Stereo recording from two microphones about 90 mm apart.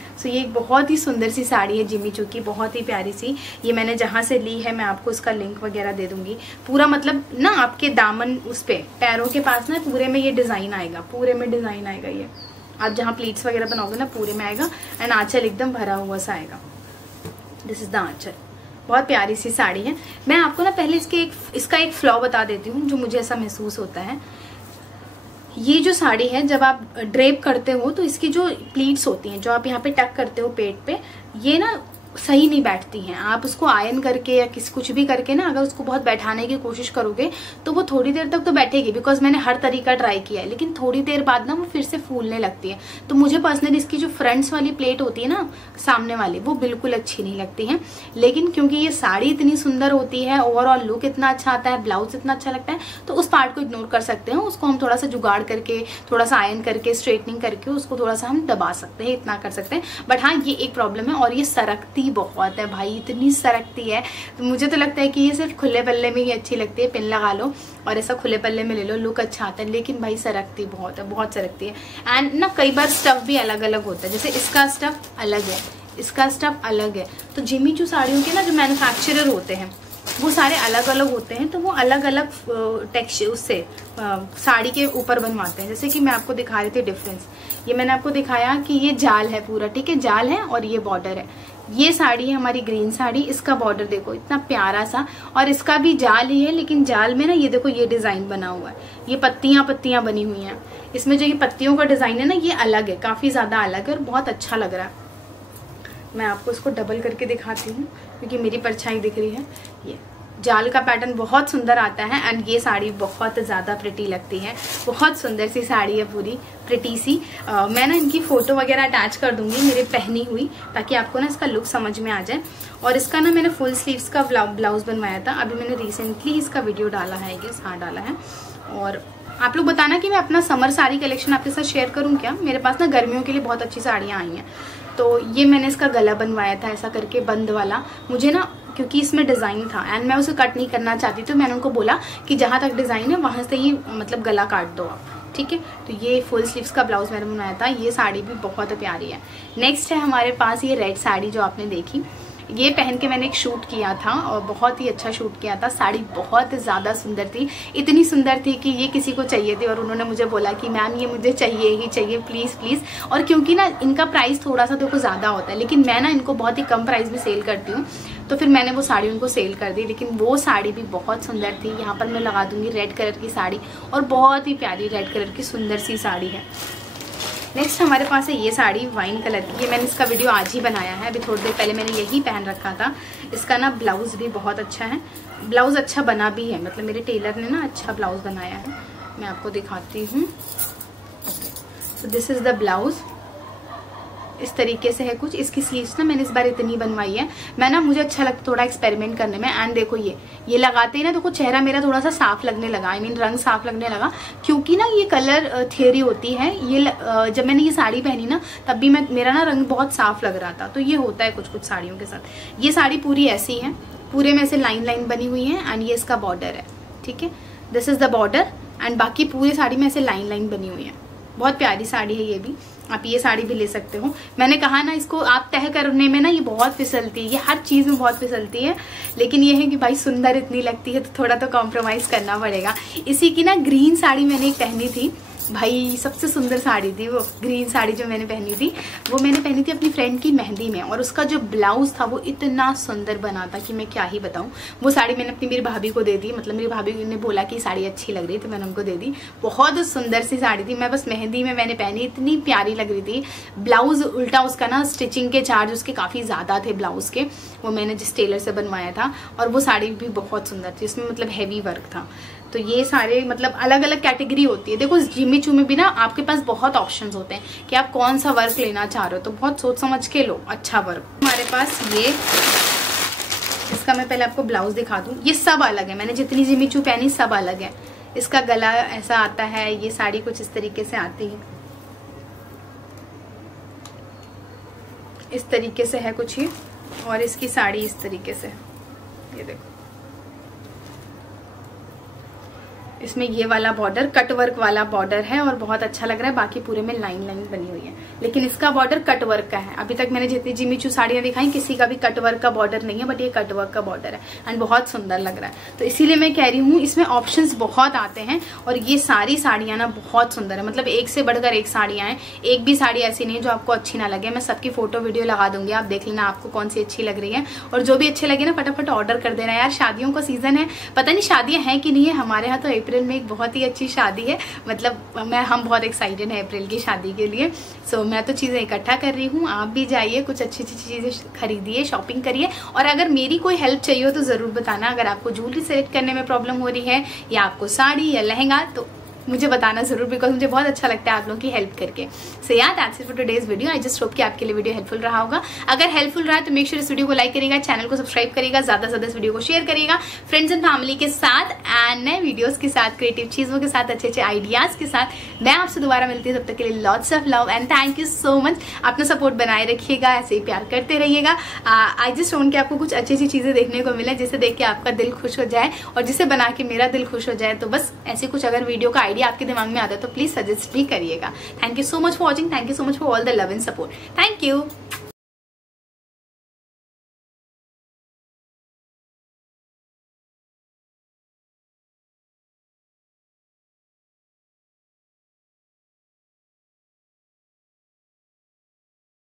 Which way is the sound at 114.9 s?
Centre (ahead or behind).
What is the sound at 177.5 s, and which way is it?
A woman's voice, centre (ahead or behind).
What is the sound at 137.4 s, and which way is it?
A woman's voice, 5° right (ahead or behind).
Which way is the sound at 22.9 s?
Centre (ahead or behind).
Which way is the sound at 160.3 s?
5° right (ahead or behind).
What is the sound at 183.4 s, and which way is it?
A woman's voice, 5° right (ahead or behind).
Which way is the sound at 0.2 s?
10° right (ahead or behind).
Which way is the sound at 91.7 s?
10° right (ahead or behind).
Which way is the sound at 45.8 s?
5° right (ahead or behind).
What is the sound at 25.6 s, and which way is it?
A woman's voice, 5° right (ahead or behind).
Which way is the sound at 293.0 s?
10° right (ahead or behind).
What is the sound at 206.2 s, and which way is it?
A woman's voice, 10° right (ahead or behind).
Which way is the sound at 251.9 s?
5° right (ahead or behind).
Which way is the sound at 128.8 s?
5° right (ahead or behind).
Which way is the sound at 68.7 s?
5° right (ahead or behind).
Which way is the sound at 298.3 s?
15° right (ahead or behind).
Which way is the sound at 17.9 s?
5° right (ahead or behind).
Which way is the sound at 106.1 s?
Centre (ahead or behind).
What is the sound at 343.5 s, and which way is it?
A woman's voice, 5° right (ahead or behind).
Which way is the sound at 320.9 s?
5° right (ahead or behind).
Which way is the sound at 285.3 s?
5° right (ahead or behind).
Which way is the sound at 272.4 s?
10° left (ahead or behind).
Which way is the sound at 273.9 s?
5° right (ahead or behind).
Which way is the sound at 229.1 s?
10° right (ahead or behind).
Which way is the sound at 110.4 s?
5° right (ahead or behind).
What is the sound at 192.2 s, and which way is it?
A woman's voice, 5° right (ahead or behind).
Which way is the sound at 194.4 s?
10° right (ahead or behind).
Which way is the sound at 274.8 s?
5° right (ahead or behind).